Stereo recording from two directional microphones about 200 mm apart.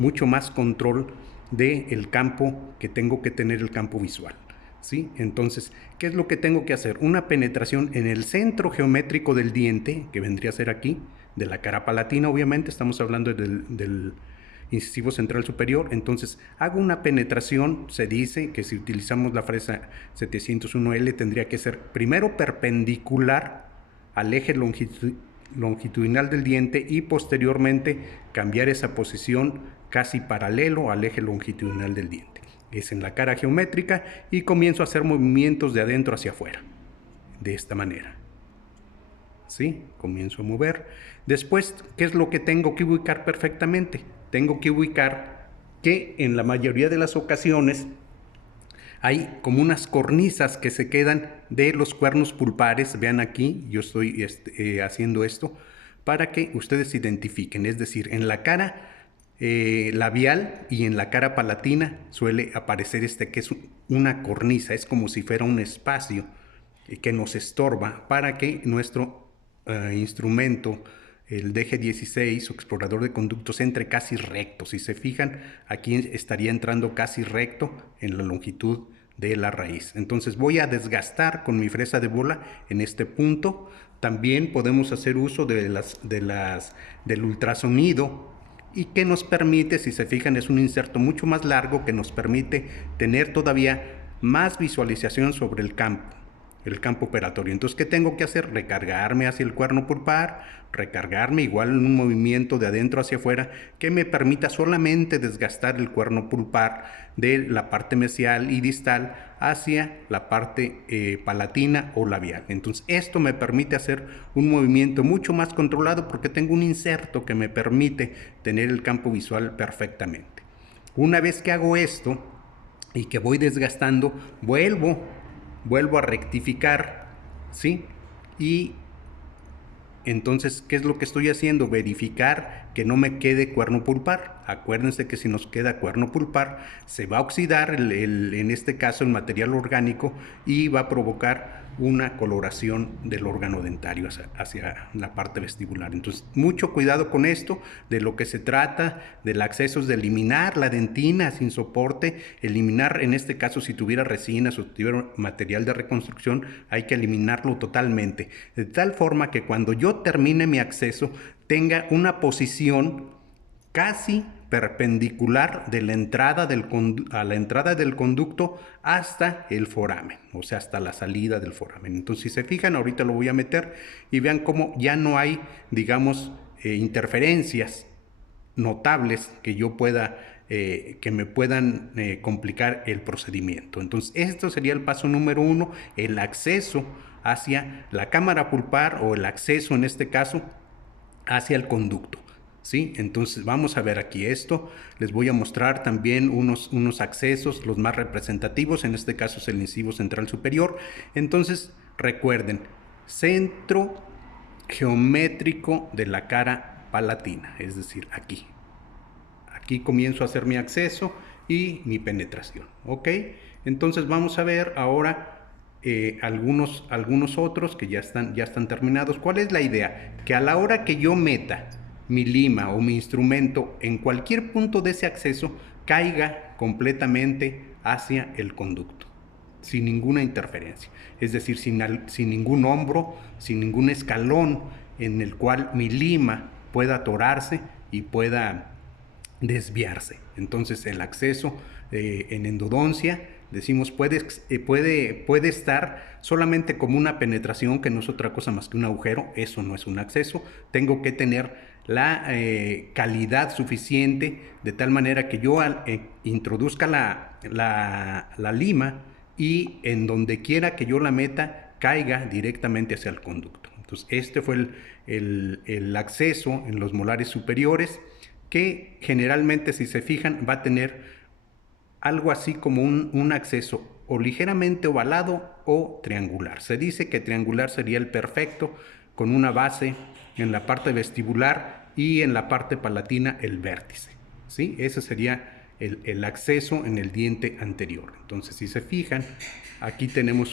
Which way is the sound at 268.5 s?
60° left (ahead or behind).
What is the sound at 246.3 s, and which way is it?
Speech, 55° left (ahead or behind).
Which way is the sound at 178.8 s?
50° left (ahead or behind).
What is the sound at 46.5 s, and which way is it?
Speech, 50° left (ahead or behind).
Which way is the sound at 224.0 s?
55° left (ahead or behind).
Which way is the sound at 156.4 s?
50° left (ahead or behind).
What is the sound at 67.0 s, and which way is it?
Speech, 50° left (ahead or behind).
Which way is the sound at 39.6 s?
50° left (ahead or behind).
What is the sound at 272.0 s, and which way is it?
Speech, 55° left (ahead or behind).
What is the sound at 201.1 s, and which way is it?
A man's voice, 45° left (ahead or behind).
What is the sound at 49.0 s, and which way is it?
Speech, 50° left (ahead or behind).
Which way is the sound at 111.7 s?
45° left (ahead or behind).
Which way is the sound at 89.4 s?
45° left (ahead or behind).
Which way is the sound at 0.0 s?
50° left (ahead or behind).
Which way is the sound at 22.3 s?
50° left (ahead or behind).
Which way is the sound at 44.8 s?
50° left (ahead or behind).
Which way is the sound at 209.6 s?
55° left (ahead or behind).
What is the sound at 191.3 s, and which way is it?
A man's voice, 45° left (ahead or behind).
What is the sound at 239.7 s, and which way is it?
A man's voice, 55° left (ahead or behind).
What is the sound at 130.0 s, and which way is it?
A man's voice, 45° left (ahead or behind).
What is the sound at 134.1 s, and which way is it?
A man's voice, 45° left (ahead or behind).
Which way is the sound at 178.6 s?
50° left (ahead or behind).